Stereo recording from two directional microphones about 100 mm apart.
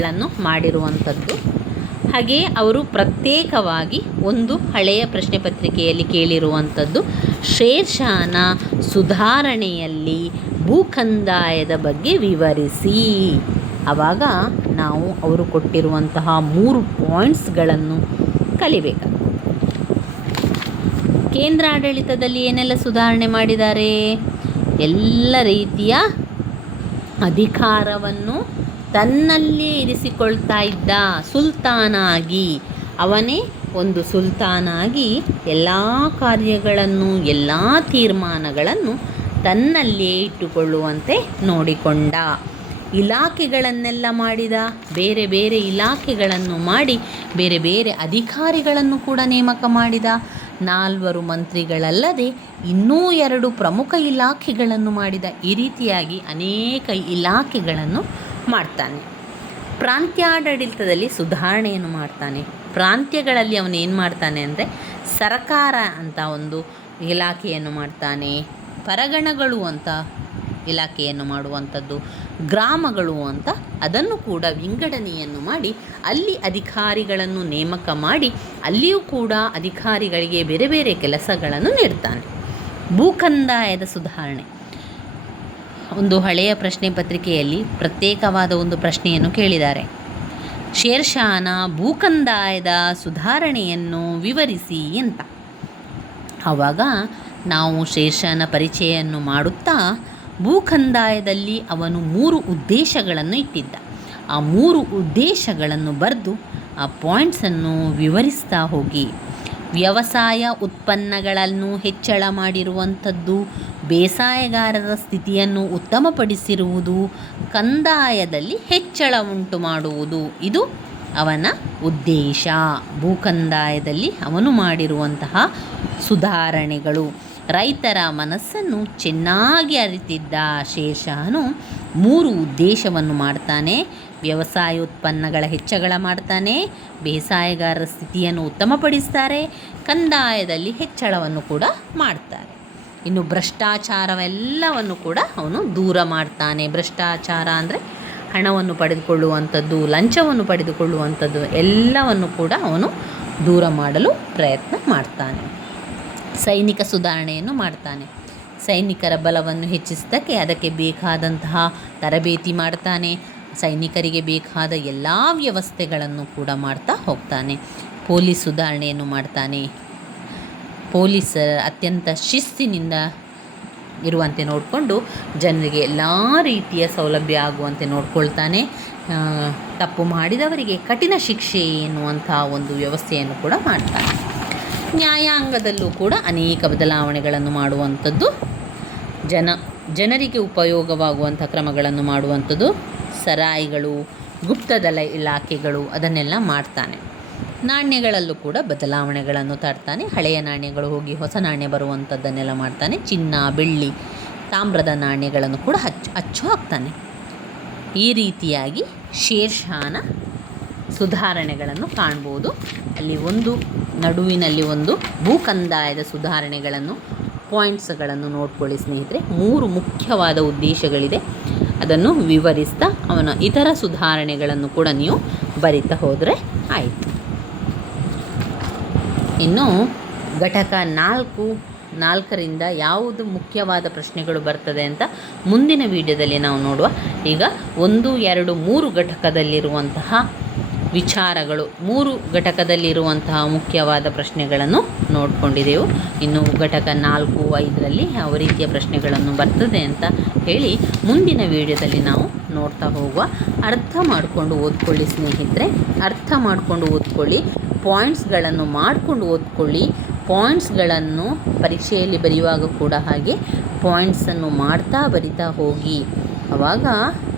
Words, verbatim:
ಗಳನ್ನು ಮಾಡಿರುವಂಥದ್ದು. ಹಾಗೆಯೇ ಅವರು ಪ್ರತ್ಯೇಕವಾಗಿ ಒಂದು ಹಳೆಯ ಪ್ರಶ್ನೆ ಪತ್ರಿಕೆಯಲ್ಲಿ ಕೇಳಿರುವಂಥದ್ದು ಶೇರ್ ಷಾನ ಸುಧಾರಣೆಯಲ್ಲಿ ಭೂಕಂದಾಯದ ಬಗ್ಗೆ ವಿವರಿಸಿ. ಆವಾಗ ನಾವು ಅವರು ಕೊಟ್ಟಿರುವಂತಹ ಮೂರು ಪಾಯಿಂಟ್ಸ್ಗಳನ್ನು ಕಲಿಬೇಕು. ಕೇಂದ್ರಾಡಳಿತದಲ್ಲಿ ಏನೆಲ್ಲ ಸುಧಾರಣೆ ಮಾಡಿದ್ದಾರೆ? ಎಲ್ಲ ರೀತಿಯ ಅಧಿಕಾರವನ್ನು ತನ್ನಲ್ಲೇ ಇರಿಸಿಕೊಳ್ತಾ ಇದ್ದ ಸುಲ್ತಾನಾಗಿ, ಅವನೇ ಒಂದು ಸುಲ್ತಾನಾಗಿ ಎಲ್ಲ ಕಾರ್ಯಗಳನ್ನು ಎಲ್ಲ ತೀರ್ಮಾನಗಳನ್ನು ತನ್ನಲ್ಲೇ ಇಟ್ಟುಕೊಳ್ಳುವಂತೆ ನೋಡಿಕೊಂಡ. ಇಲಾಖೆಗಳನ್ನೆಲ್ಲ ಮಾಡಿದ, ಬೇರೆ ಬೇರೆ ಇಲಾಖೆಗಳನ್ನು ಮಾಡಿ ಬೇರೆ ಬೇರೆ ಅಧಿಕಾರಿಗಳನ್ನು ಕೂಡ ನೇಮಕ ಮಾಡಿದ. ನಾಲ್ವರು ಮಂತ್ರಿಗಳಲ್ಲದೆ ಇನ್ನೂ ಎರಡು ಪ್ರಮುಖ ಇಲಾಖೆಗಳನ್ನು ಮಾಡಿದ. ಈ ರೀತಿಯಾಗಿ ಅನೇಕ ಇಲಾಖೆಗಳನ್ನು ಮಾಡ್ತಾನೆ. ಪ್ರಾಂತ್ಯಾಡಳಿತದಲ್ಲಿ ಸುಧಾರಣೆಯನ್ನು ಮಾಡ್ತಾನೆ. ಪ್ರಾಂತ್ಯಗಳಲ್ಲಿ ಅವನು ಏನು ಮಾಡ್ತಾನೆ ಅಂದರೆ ಸರ್ಕಾರ ಅಂತ ಒಂದು ಇಲಾಖೆಯನ್ನು ಮಾಡ್ತಾನೆ, ಪರಗಣಗಳು ಅಂತ ಇಲಾಖೆಯನ್ನು ಮಾಡುವಂಥದ್ದು, ಗ್ರಾಮಗಳು ಅಂತ ಅದನ್ನು ಕೂಡ ವಿಂಗಡಣೆಯನ್ನು ಮಾಡಿ ಅಲ್ಲಿ ಅಧಿಕಾರಿಗಳನ್ನು ನೇಮಕ ಮಾಡಿ ಅಲ್ಲಿಯೂ ಕೂಡ ಅಧಿಕಾರಿಗಳಿಗೆ ಬೇರೆ ಬೇರೆ ಕೆಲಸಗಳನ್ನು ನೀಡ್ತಾನೆ. ಭೂಕಂದಾಯದ ಸುಧಾರಣೆ. ಒಂದು ಹಳೆಯ ಪ್ರಶ್ನೆ ಪತ್ರಿಕೆಯಲ್ಲಿ ಪ್ರತ್ಯೇಕವಾದ ಒಂದು ಪ್ರಶ್ನೆಯನ್ನು ಕೇಳಿದ್ದಾರೆ. ಶೇರ್ ಷಾನ ಭೂಕಂದಾಯದ ಸುಧಾರಣೆಯನ್ನು ವಿವರಿಸಿ ಅಂತ. ಆವಾಗ ನಾವು ಶೇರ್ ಷಾನ ಪರಿಚಯವನ್ನು ಮಾಡುತ್ತಾ ಭೂಕಂದಾಯದಲ್ಲಿ ಅವನು ಮೂರು ಉದ್ದೇಶಗಳನ್ನು ಇಟ್ಟಿದ್ದ. ಆ ಮೂರು ಉದ್ದೇಶಗಳನ್ನು ಬರೆದು ಆ ಪಾಯಿಂಟ್ಸನ್ನು ವಿವರಿಸ್ತಾ ಹೋಗಿ. ವ್ಯವಸಾಯ ಉತ್ಪನ್ನಗಳನ್ನು ಹೆಚ್ಚಳ ಮಾಡಿರುವಂಥದ್ದು, ಬೇಸಾಯಗಾರರ ಸ್ಥಿತಿಯನ್ನು ಉತ್ತಮಪಡಿಸಿರುವುದು, ಕಂದಾಯದಲ್ಲಿ ಹೆಚ್ಚಳ ಉಂಟು ಮಾಡುವುದು, ಇದು ಅವನ ಉದ್ದೇಶ. ಭೂಕಂದಾಯದಲ್ಲಿ ಅವನು ಮಾಡಿರುವಂತಹ ಸುಧಾರಣೆಗಳು. ರೈತರ ಮನಸ್ಸನ್ನು ಚೆನ್ನಾಗಿ ಅರಿತಿದ್ದ ಶೇರ್ ಷಾನು ಮೂರು ಉದ್ದೇಶವನ್ನು ಮಾಡ್ತಾನೆ. ವ್ಯವಸಾಯ ಉತ್ಪನ್ನಗಳ ಹೆಚ್ಚಳ ಮಾಡ್ತಾನೆ, ಬೇಸಾಯಗಾರರ ಸ್ಥಿತಿಯನ್ನು ಉತ್ತಮಪಡಿಸ್ತಾರೆ, ಕಂದಾಯದಲ್ಲಿ ಹೆಚ್ಚಳವನ್ನು ಕೂಡ ಮಾಡ್ತಾರೆ. ಇನ್ನು ಭ್ರಷ್ಟಾಚಾರವೆಲ್ಲವನ್ನು ಕೂಡ ಅವನು ದೂರ ಮಾಡ್ತಾನೆ. ಭ್ರಷ್ಟಾಚಾರ ಅಂದರೆ ಹಣವನ್ನು ಪಡೆದುಕೊಳ್ಳುವಂಥದ್ದು, ಲಂಚವನ್ನು ಪಡೆದುಕೊಳ್ಳುವಂಥದ್ದು ಎಲ್ಲವನ್ನು ಕೂಡ ಅವನು ದೂರ ಮಾಡಲು ಪ್ರಯತ್ನ ಮಾಡ್ತಾನೆ. ಸೈನಿಕ ಸುಧಾರಣೆಯನ್ನು ಮಾಡ್ತಾನೆ. ಸೈನಿಕರ ಬಲವನ್ನು ಹೆಚ್ಚಿಸೋದಕ್ಕೆ ಅದಕ್ಕೆ ಬೇಕಾದಂತಹ ತರಬೇತಿ ಮಾಡ್ತಾನೆ. ಸೈನಿಕರಿಗೆ ಬೇಕಾದ ಎಲ್ಲ ವ್ಯವಸ್ಥೆಗಳನ್ನು ಕೂಡ ಮಾಡ್ತಾ ಹೋಗ್ತಾನೆ. ಪೊಲೀಸ್ ಸುಧಾರಣೆಯನ್ನು ಮಾಡ್ತಾನೆ. ಪೊಲೀಸರ ಅತ್ಯಂತ ಶಿಸ್ತಿನಿಂದ ಇರುವಂತೆ ನೋಡಿಕೊಂಡು ಜನರಿಗೆ ಎಲ್ಲ ರೀತಿಯ ಸೌಲಭ್ಯ ಆಗುವಂತೆ ನೋಡ್ಕೊಳ್ತಾನೆ. ತಪ್ಪು ಮಾಡಿದವರಿಗೆ ಕಠಿಣ ಶಿಕ್ಷೆ ಎನ್ನುವಂಥ ಒಂದು ವ್ಯವಸ್ಥೆಯನ್ನು ಕೂಡ ಮಾಡ್ತಾನೆ. ನ್ಯಾಯಾಂಗದಲ್ಲೂ ಕೂಡ ಅನೇಕ ಬದಲಾವಣೆಗಳನ್ನು ಮಾಡುವಂಥದ್ದು, ಜನ ಜನರಿಗೆ ಉಪಯೋಗವಾಗುವಂಥ ಕ್ರಮಗಳನ್ನು ಮಾಡುವಂಥದ್ದು, ಸರಾಯಿಗಳು, ಗುಪ್ತದಳ ಇಲಾಖೆಗಳು ಅದನ್ನೆಲ್ಲ ಮಾಡ್ತಾನೆ. ನಾಣ್ಯಗಳಲ್ಲೂ ಕೂಡ ಬದಲಾವಣೆಗಳನ್ನು ತರ್ತಾನೆ. ಹಳೆಯ ನಾಣ್ಯಗಳು ಹೋಗಿ ಹೊಸ ನಾಣ್ಯ ಬರುವಂಥದ್ದನ್ನೆಲ್ಲ ಮಾಡ್ತಾನೆ. ಚಿನ್ನ, ಬೆಳ್ಳಿ, ತಾಮ್ರದ ನಾಣ್ಯಗಳನ್ನು ಕೂಡ ಹಚ್ಚು ಹಚ್ಚು ಹಾಕ್ತಾನೆ. ಈ ರೀತಿಯಾಗಿ ಶೇರ್ ಷಾನ ಸುಧಾರಣೆಗಳನ್ನು ಕಾಣ್ಬೋದು. ಅಲ್ಲಿ ಒಂದು ನಡುವಿನಲ್ಲಿ ಒಂದು ಭೂಕಂದಾಯದ ಸುಧಾರಣೆಗಳನ್ನು ಪಾಯಿಂಟ್ಸ್ಗಳನ್ನು ನೋಡ್ಕೊಳ್ಳಿ ಸ್ನೇಹಿತರೆ. ಮೂರು ಮುಖ್ಯವಾದ ಉದ್ದೇಶಗಳಿದೆ, ಅದನ್ನು ವಿವರಿಸ್ತಾ ಅವನ ಇತರ ಸುಧಾರಣೆಗಳನ್ನು ಕೂಡ ನೀವು ಬರಿತಾ ಹೋದರೆ ಆಯಿತು. ಇನ್ನು ಘಟಕ ನಾಲ್ಕು ನಾಲ್ಕರಿಂದ ಯಾವುದು ಮುಖ್ಯವಾದ ಪ್ರಶ್ನೆಗಳು ಬರ್ತದೆ ಅಂತ ಮುಂದಿನ ವಿಡಿಯೋದಲ್ಲಿ ನಾವು ನೋಡುವ. ಈಗ ಒಂದು ಎರಡು ಮೂರು ಘಟಕದಲ್ಲಿರುವಂತಹ ವಿಚಾರಗಳು, ಮೂರು ಘಟಕದಲ್ಲಿರುವಂತಹ ಮುಖ್ಯವಾದ ಪ್ರಶ್ನೆಗಳನ್ನು ನೋಡಿಕೊಂಡಿದ್ದೆವು. ಇನ್ನು ಘಟಕ ನಾಲ್ಕು ಐದರಲ್ಲಿ ಯಾವ ರೀತಿಯ ಪ್ರಶ್ನೆಗಳನ್ನು ಬರ್ತದೆ ಅಂತ ಹೇಳಿ ಮುಂದಿನ ವಿಡಿಯೋದಲ್ಲಿ ನಾವು ನೋಡ್ತಾ ಹೋಗುವ. ಅರ್ಥ ಮಾಡಿಕೊಂಡು ಓದ್ಕೊಳ್ಳಿ ಸ್ನೇಹಿತರೆ, ಅರ್ಥ ಮಾಡಿಕೊಂಡು ಓದ್ಕೊಳ್ಳಿ. ಪಾಯಿಂಟ್ಸ್ಗಳನ್ನು ಮಾಡಿಕೊಂಡು ಓದ್ಕೊಳ್ಳಿ. ಪಾಯಿಂಟ್ಸ್ಗಳನ್ನು ಪರೀಕ್ಷೆಯಲ್ಲಿ ಬರೆಯುವಾಗ ಕೂಡ ಹಾಗೆ ಪಾಯಿಂಟ್ಸನ್ನು ಮಾಡ್ತಾ ಬರಿತಾ ಹೋಗಿ. ಆವಾಗ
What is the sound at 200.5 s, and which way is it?
Speech, 40° right (ahead or behind).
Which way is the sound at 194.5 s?
35° right (ahead or behind).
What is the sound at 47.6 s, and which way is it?
Speech, 35° right (ahead or behind).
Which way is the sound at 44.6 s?
20° right (ahead or behind).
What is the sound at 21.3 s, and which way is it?
Speech, 15° right (ahead or behind).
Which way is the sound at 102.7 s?
25° right (ahead or behind).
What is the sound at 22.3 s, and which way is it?
Speech, 10° right (ahead or behind).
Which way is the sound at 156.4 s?
30° right (ahead or behind).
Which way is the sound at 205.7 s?
40° right (ahead or behind).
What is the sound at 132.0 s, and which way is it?
A woman's voice, centre (ahead or behind).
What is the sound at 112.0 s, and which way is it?
Speech, 35° right (ahead or behind).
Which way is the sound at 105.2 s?
25° right (ahead or behind).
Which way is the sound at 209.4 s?
20° right (ahead or behind).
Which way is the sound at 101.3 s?
10° right (ahead or behind).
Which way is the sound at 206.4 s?
60° right (ahead or behind).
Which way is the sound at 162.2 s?
40° right (ahead or behind).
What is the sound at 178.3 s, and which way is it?
Speech, 40° right (ahead or behind).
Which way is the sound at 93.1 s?
25° right (ahead or behind).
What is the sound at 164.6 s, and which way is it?
Speech, 30° right (ahead or behind).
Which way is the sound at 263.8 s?
25° right (ahead or behind).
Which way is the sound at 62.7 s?
10° right (ahead or behind).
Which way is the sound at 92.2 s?
15° right (ahead or behind).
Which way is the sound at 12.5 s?
20° right (ahead or behind).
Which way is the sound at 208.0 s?
50° right (ahead or behind).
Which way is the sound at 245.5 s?
20° right (ahead or behind).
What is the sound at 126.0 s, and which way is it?
A woman's voice, 20° right (ahead or behind).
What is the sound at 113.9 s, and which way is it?
Speech, 10° right (ahead or behind).